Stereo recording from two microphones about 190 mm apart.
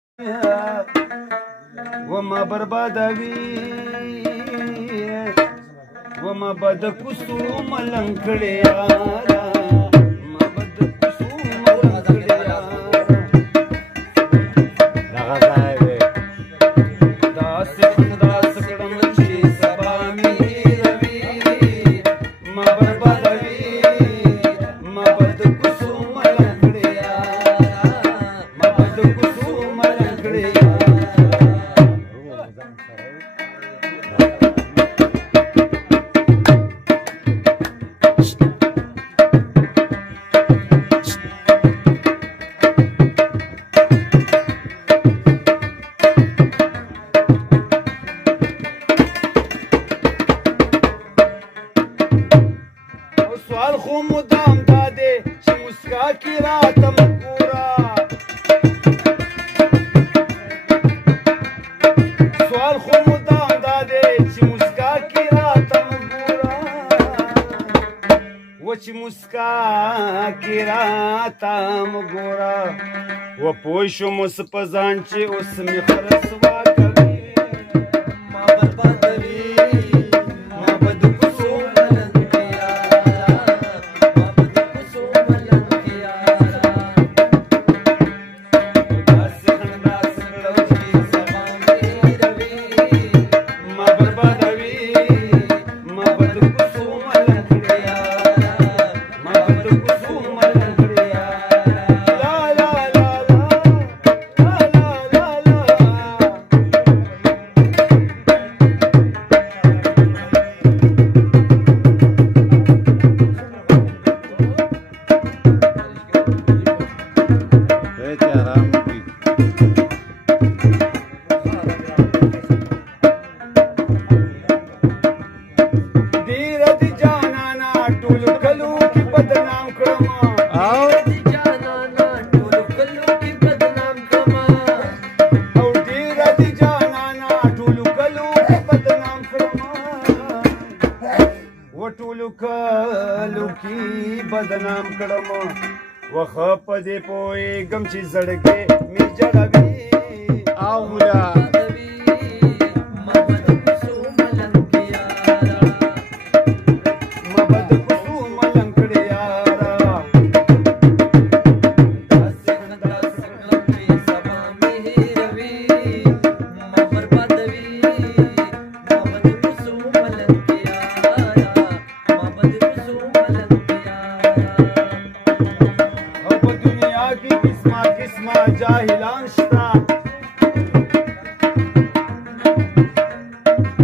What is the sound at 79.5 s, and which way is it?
Tabla, 20° right (ahead or behind).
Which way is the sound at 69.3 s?
15° right (ahead or behind).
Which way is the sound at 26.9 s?
60° right (ahead or behind).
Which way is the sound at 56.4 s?
25° right (ahead or behind).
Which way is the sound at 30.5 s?
30° right (ahead or behind).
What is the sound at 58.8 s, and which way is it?
Music, 30° right (ahead or behind).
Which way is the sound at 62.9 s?
15° right (ahead or behind).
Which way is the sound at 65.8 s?
60° right (ahead or behind).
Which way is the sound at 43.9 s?
60° right (ahead or behind).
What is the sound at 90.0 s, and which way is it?
Music, 20° right (ahead or behind).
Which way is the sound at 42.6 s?
30° right (ahead or behind).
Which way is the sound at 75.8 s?
25° right (ahead or behind).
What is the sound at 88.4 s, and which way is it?
Tabla, 20° right (ahead or behind).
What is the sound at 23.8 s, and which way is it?
Tabla, 20° right (ahead or behind).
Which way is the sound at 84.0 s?
20° right (ahead or behind).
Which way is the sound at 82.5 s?
65° right (ahead or behind).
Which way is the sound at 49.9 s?
30° right (ahead or behind).